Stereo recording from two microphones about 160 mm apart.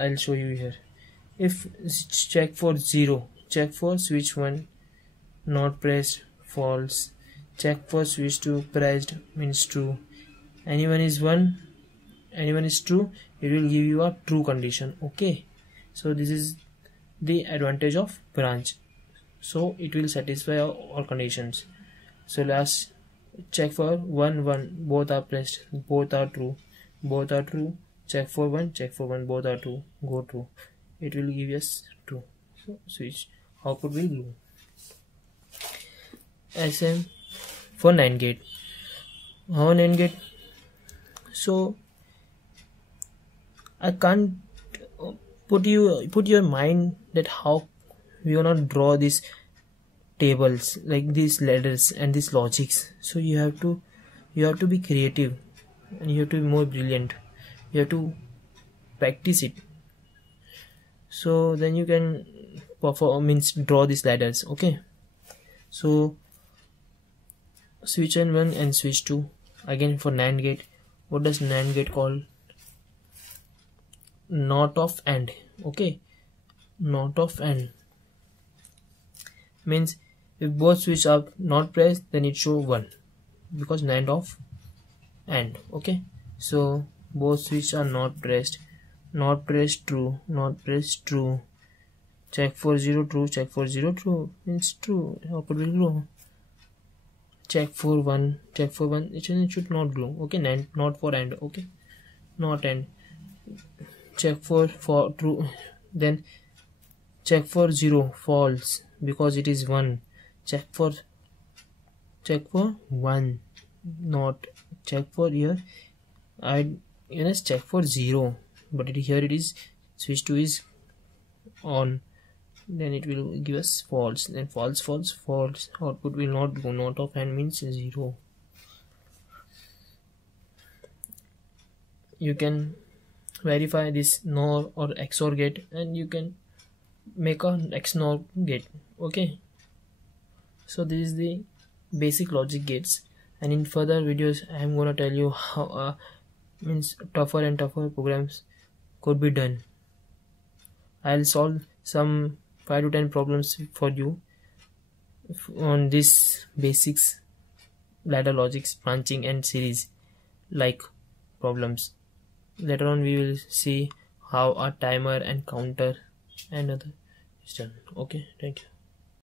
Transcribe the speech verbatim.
I'll show you here. If check for zero, check for switch one not pressed, false. Check for switch two pressed, means true. Anyone is one, anyone is true, it will give you a true condition. Okay, so this is the advantage of branch, so it will satisfy all, all conditions. So last check for one one, both are pressed, both are true, both are true. Check for one, check for one, both are true, go true. It will give us true. So switch output will blue. S M for NAND gate. How NAND gate? So I can't put you put your mind that how we gonna draw these tables like these ladders and these logics. So you have to you have to be creative and you have to be more brilliant. You have to practice it. So then you can perform means draw these ladders. Okay. So switch N one and switch two again for NAND gate. What does NAND gate call? Not of AND. Okay, not of AND means if both switch are not pressed, then it show one, because NAND of AND. Okay, so both switch are not pressed, not pressed true, not pressed true. Check for zero true, check for zero true, means true, output will grow. Check for one, check for one, it should not glow. Okay, NAND not for AND. Okay, not AND. Check for for true, then check for zero, false, because it is one. Check for check for one, not check for here. I yes check for zero, but it, here it is switch two is on. Then it will give us false, then false false false, output will not go. Not of AND means zero. You can verify this NOR or X O R gate and you can make a X NOR gate. Okay, so this is the basic logic gates, and in further videos I am gonna tell you how uh, means tougher and tougher programs could be done. I'll solve some five to ten problems for you on this basics, ladder logics, branching and series like problems. Later on we will see how a timer and counter and other is done. Okay, thank you.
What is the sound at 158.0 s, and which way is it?
Speech, 20° left (ahead or behind).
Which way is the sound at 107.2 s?
25° left (ahead or behind).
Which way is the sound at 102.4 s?
30° left (ahead or behind).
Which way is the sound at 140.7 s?
15° left (ahead or behind).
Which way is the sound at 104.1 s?
30° left (ahead or behind).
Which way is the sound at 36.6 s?
20° left (ahead or behind).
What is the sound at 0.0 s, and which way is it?
Speech, 20° left (ahead or behind).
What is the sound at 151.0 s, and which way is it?
Speech, 20° left (ahead or behind).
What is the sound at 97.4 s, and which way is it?
Speech, 25° left (ahead or behind).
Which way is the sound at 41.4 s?
20° left (ahead or behind).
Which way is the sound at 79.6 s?
15° left (ahead or behind).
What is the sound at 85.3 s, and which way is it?
Speech, 25° left (ahead or behind).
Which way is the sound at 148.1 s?
15° left (ahead or behind).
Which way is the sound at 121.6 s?
30° left (ahead or behind).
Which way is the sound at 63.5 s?
20° left (ahead or behind).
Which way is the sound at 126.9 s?
35° left (ahead or behind).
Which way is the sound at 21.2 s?
15° left (ahead or behind).